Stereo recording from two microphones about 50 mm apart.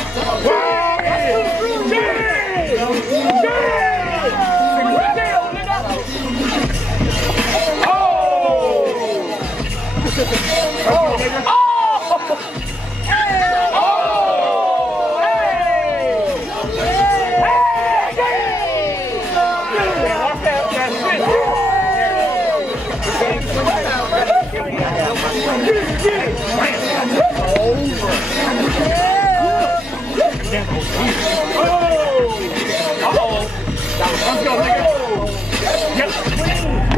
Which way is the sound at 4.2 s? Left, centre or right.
Left.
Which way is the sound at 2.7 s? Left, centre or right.
Centre.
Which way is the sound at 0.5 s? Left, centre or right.
Left.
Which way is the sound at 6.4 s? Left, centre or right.
Right.